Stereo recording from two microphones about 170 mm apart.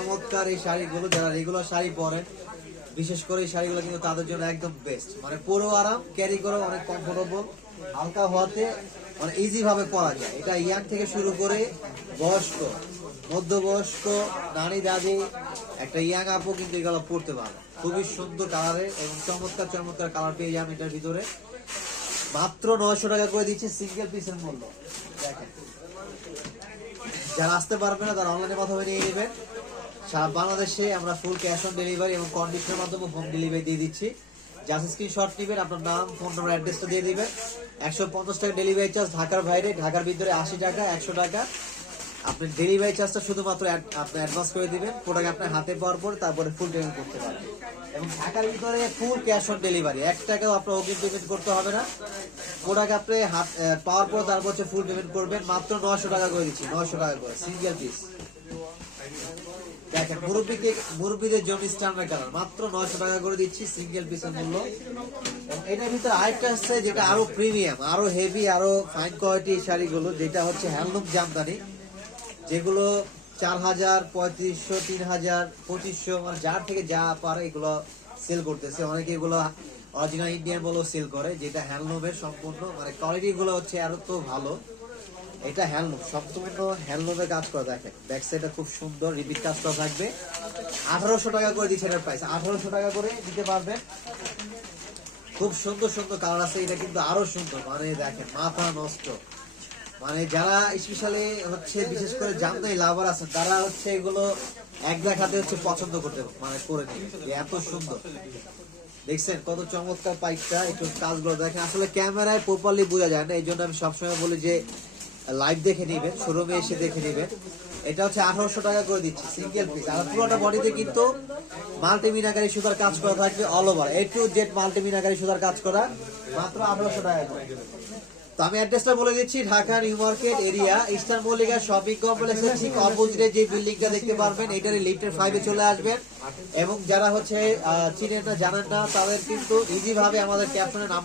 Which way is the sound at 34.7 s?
25° right (ahead or behind).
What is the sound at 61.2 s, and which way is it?
Speech, 25° right (ahead or behind).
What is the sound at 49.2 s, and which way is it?
Speech, 25° right (ahead or behind).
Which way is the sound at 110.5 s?
25° right (ahead or behind).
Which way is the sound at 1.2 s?
25° right (ahead or behind).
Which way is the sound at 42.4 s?
20° right (ahead or behind).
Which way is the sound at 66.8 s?
25° right (ahead or behind).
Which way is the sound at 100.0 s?
25° right (ahead or behind).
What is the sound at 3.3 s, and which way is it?
Speech, 30° right (ahead or behind).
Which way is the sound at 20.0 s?
25° right (ahead or behind).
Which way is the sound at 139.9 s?
25° right (ahead or behind).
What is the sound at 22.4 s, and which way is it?
Speech, 25° right (ahead or behind).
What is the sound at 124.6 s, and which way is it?
Speech, 25° right (ahead or behind).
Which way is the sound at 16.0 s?
25° right (ahead or behind).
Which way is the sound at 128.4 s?
25° right (ahead or behind).